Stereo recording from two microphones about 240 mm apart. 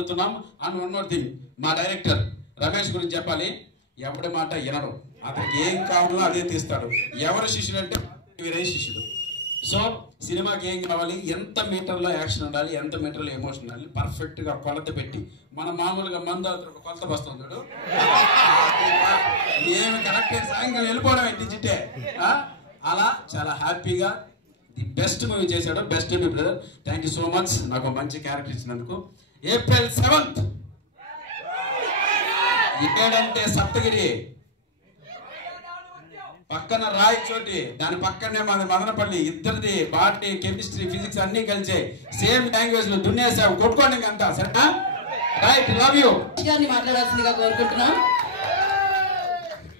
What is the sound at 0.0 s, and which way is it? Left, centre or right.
Speech, left.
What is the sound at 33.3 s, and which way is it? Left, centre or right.
Music, left.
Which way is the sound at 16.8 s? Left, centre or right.
Left.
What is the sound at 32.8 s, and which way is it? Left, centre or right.
A man's voice, left.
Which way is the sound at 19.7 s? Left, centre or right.
Left.